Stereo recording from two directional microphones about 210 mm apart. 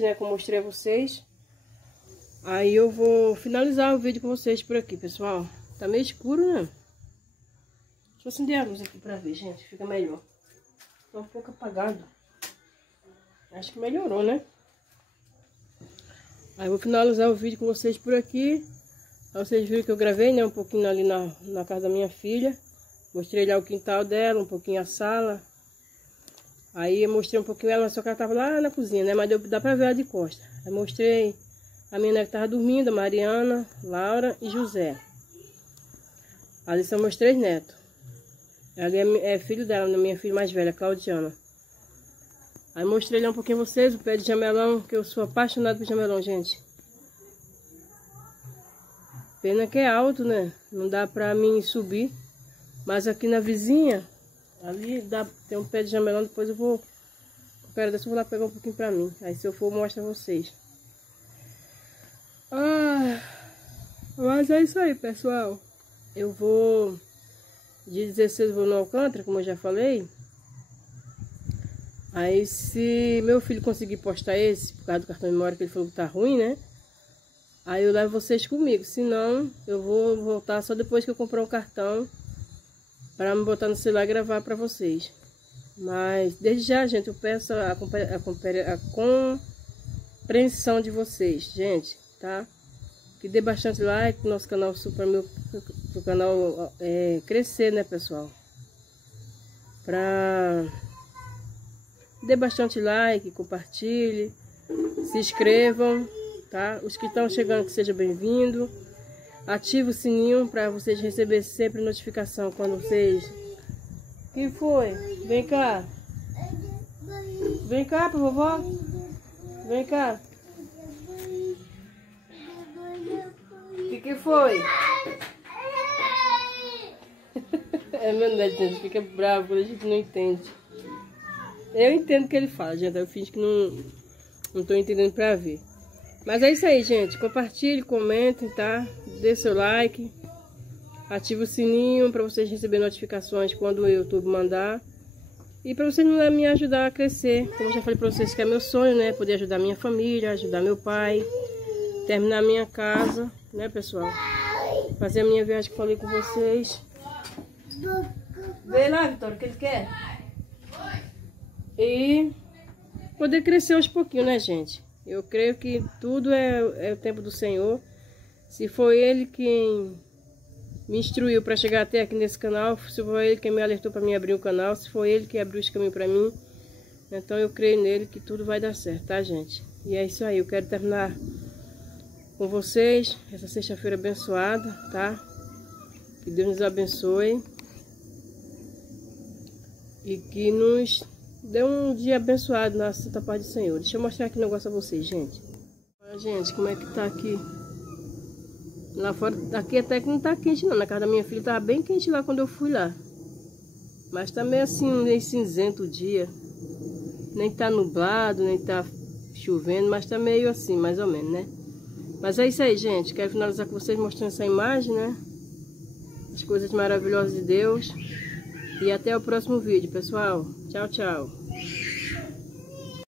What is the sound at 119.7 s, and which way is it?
Speech, 5° right (ahead or behind).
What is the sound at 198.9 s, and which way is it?
Speech, 5° left (ahead or behind).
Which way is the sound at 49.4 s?
Centre (ahead or behind).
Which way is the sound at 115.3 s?
5° right (ahead or behind).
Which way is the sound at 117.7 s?
Centre (ahead or behind).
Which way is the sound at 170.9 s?
Centre (ahead or behind).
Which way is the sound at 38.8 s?
10° right (ahead or behind).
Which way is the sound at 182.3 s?
Centre (ahead or behind).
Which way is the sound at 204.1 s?
5° left (ahead or behind).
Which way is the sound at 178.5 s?
Centre (ahead or behind).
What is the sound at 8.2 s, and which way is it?
Speech, centre (ahead or behind).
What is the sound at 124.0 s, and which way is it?
Speech, 5° left (ahead or behind).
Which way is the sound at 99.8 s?
Centre (ahead or behind).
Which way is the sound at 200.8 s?
5° left (ahead or behind).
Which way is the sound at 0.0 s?
10° right (ahead or behind).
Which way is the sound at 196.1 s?
5° left (ahead or behind).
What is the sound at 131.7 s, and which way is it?
Speech, 10° right (ahead or behind).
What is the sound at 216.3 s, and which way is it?
Speech, 10° left (ahead or behind).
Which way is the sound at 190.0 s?
5° left (ahead or behind).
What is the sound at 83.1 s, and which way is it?
Speech, centre (ahead or behind).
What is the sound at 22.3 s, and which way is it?
Speech, centre (ahead or behind).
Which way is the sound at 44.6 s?
Centre (ahead or behind).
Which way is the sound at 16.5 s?
5° right (ahead or behind).